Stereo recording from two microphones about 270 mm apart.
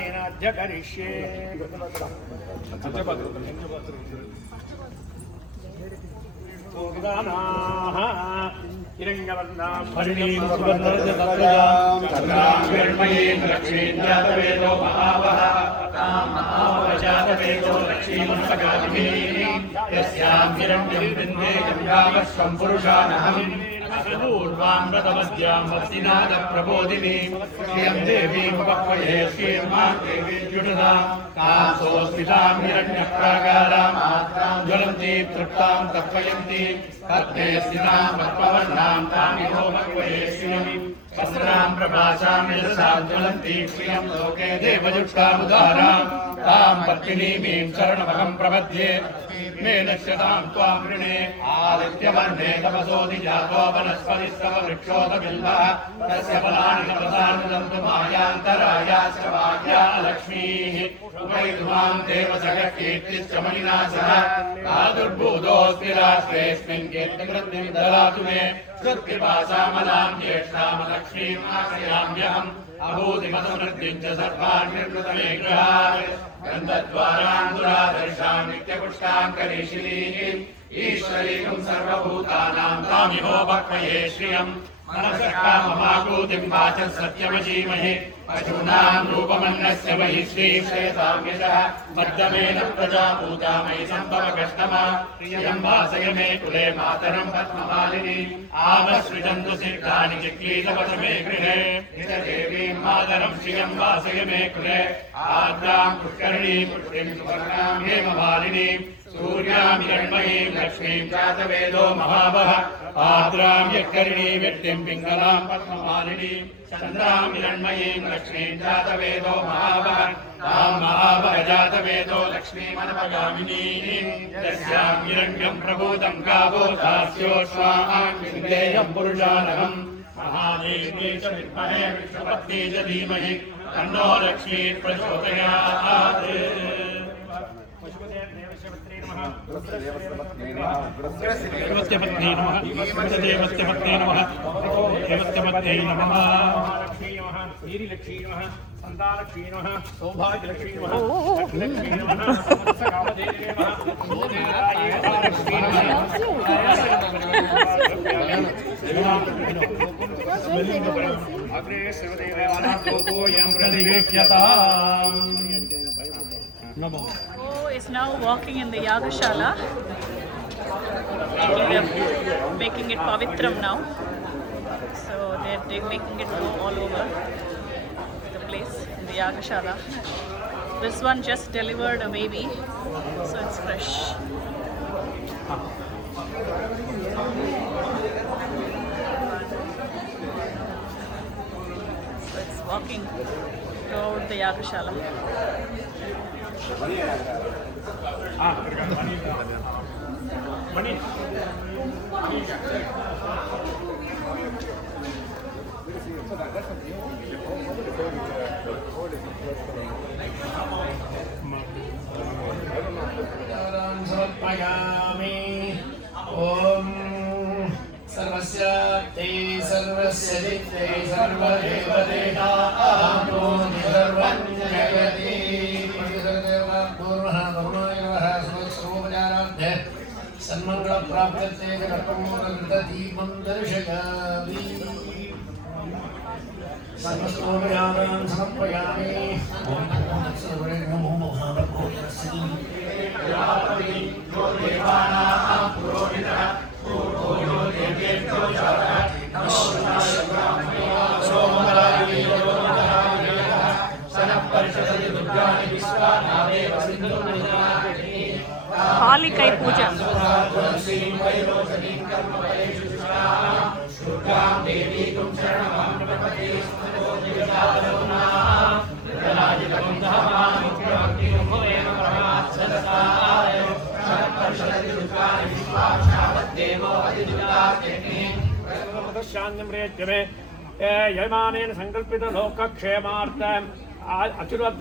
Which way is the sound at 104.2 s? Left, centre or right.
Left.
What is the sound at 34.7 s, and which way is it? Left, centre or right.
Chant, left.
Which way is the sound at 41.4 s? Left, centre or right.
Left.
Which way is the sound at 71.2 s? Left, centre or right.
Left.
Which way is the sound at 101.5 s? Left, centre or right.
Left.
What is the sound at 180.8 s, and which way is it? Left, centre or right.
A woman's voice, centre.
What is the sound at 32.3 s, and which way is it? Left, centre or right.
Chant, left.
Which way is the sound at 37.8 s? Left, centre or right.
Left.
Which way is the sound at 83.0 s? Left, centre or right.
Left.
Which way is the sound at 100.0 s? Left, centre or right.
Left.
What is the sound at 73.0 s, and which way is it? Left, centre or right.
Speech, left.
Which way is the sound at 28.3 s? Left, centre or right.
Left.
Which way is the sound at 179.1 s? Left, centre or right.
Centre.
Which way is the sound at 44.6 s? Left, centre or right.
Left.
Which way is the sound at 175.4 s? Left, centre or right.
Centre.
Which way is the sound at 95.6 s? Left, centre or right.
Left.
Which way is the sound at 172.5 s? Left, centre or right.
Centre.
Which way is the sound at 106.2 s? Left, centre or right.
Left.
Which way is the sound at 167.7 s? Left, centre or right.
Centre.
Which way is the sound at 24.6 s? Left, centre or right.
Left.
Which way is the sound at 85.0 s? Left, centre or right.
Left.